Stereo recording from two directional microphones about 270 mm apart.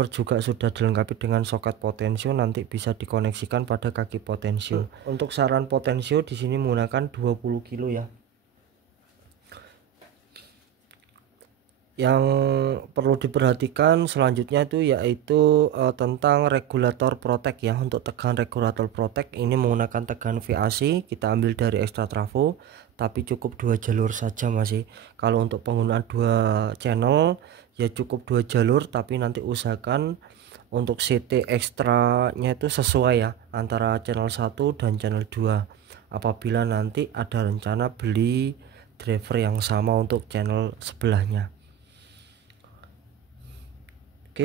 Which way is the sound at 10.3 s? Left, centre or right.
Right.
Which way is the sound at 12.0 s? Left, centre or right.
Right.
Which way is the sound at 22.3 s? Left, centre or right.
Right.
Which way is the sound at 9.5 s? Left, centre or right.
Right.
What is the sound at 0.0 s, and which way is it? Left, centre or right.
Speech, right.